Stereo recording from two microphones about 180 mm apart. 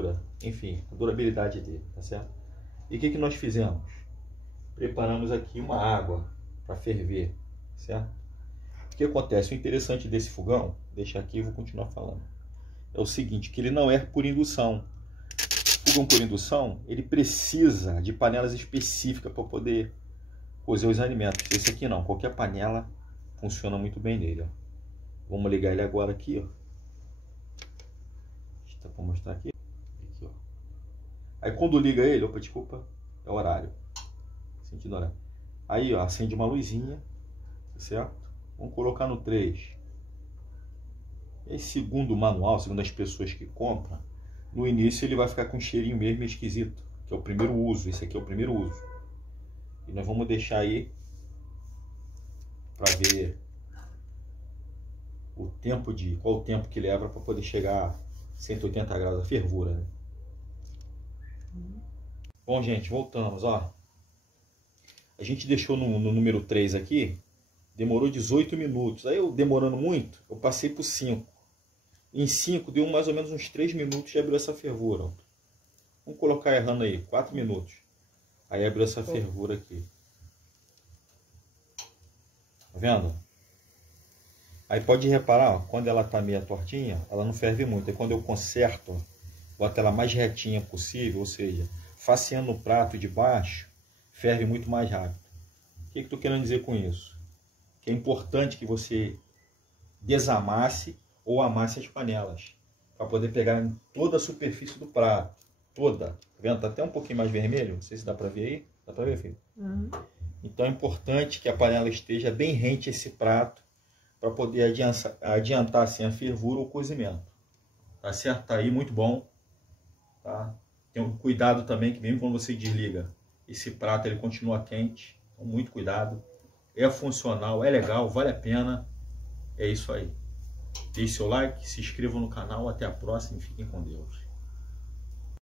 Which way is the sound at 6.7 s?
25° right (ahead or behind).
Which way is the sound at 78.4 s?
40° right (ahead or behind).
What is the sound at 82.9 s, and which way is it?
Speech, 50° right (ahead or behind).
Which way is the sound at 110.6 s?
45° right (ahead or behind).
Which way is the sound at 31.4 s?
30° right (ahead or behind).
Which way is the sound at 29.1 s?
35° right (ahead or behind).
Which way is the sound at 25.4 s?
35° right (ahead or behind).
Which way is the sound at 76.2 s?
45° right (ahead or behind).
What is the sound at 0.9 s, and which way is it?
Speech, 25° right (ahead or behind).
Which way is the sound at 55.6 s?
40° right (ahead or behind).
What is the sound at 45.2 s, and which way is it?
Speech, 30° right (ahead or behind).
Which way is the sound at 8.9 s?
25° right (ahead or behind).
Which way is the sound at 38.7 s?
30° right (ahead or behind).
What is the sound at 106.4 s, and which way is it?
Speech, 40° right (ahead or behind).